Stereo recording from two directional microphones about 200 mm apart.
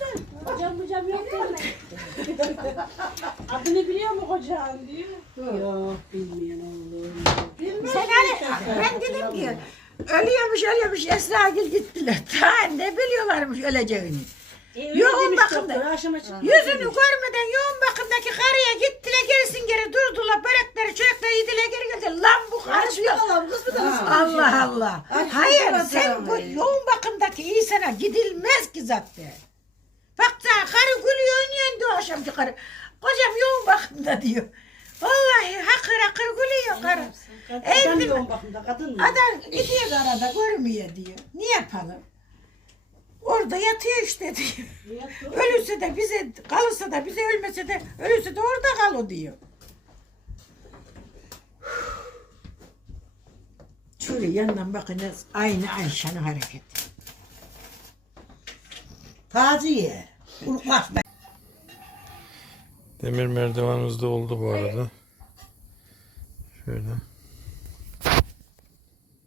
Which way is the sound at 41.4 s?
50° right (ahead or behind).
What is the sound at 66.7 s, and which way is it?
Speech, centre (ahead or behind).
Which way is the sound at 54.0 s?
10° right (ahead or behind).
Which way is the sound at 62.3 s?
Centre (ahead or behind).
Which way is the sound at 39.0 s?
15° right (ahead or behind).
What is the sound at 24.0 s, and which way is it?
A woman's voice, centre (ahead or behind).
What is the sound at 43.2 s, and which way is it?
A woman's voice, 15° right (ahead or behind).